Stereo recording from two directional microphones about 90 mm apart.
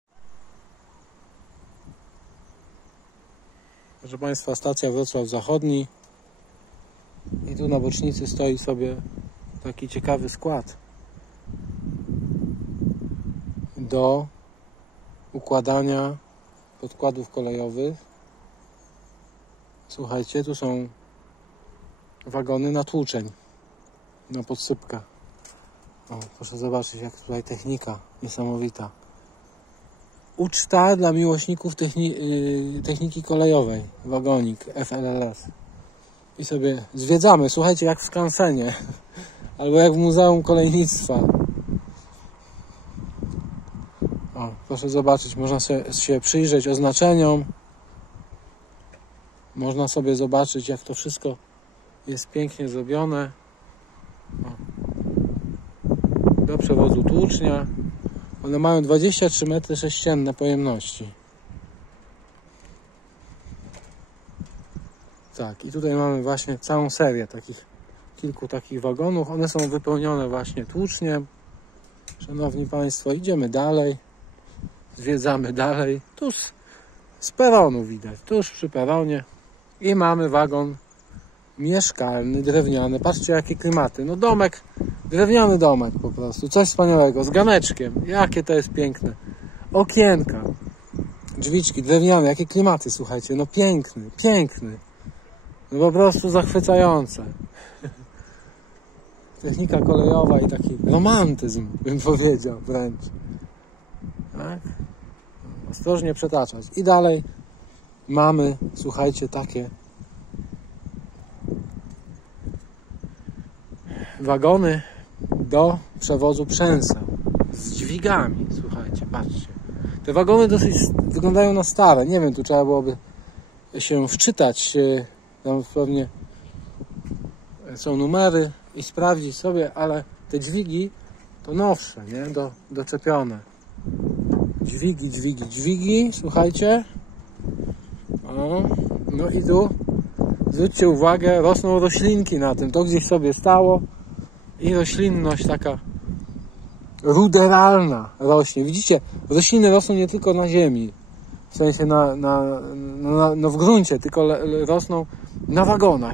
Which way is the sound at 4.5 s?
50° left (ahead or behind).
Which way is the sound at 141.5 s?
20° left (ahead or behind).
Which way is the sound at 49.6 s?
70° left (ahead or behind).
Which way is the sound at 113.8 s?
10° left (ahead or behind).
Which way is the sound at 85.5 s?
40° left (ahead or behind).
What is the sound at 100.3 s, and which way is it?
Speech, 60° left (ahead or behind).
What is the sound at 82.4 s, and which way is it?
Speech, 60° left (ahead or behind).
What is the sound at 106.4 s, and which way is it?
Speech, 45° left (ahead or behind).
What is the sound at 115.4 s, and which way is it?
Speech, 45° left (ahead or behind).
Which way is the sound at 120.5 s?
20° left (ahead or behind).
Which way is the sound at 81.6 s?
40° left (ahead or behind).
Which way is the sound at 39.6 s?
90° left.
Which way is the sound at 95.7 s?
30° left (ahead or behind).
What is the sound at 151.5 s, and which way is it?
Speech, 40° left (ahead or behind).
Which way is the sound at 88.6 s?
20° left (ahead or behind).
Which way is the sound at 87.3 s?
Centre (ahead or behind).